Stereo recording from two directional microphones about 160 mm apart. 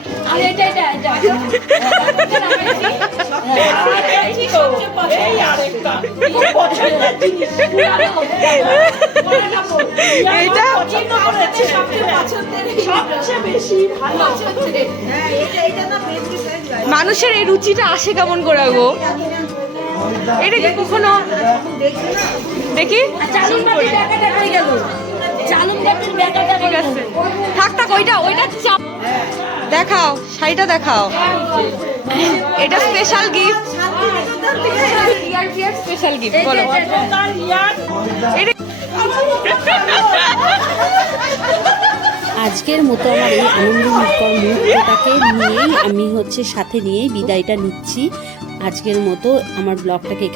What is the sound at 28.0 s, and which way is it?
Speech, 30° left (ahead or behind).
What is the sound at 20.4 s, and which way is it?
A woman's voice, 5° left (ahead or behind).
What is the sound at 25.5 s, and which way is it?
Speech, 60° left (ahead or behind).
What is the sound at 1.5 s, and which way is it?
Speech, 10° left (ahead or behind).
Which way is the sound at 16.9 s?
Centre (ahead or behind).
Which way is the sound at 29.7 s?
Centre (ahead or behind).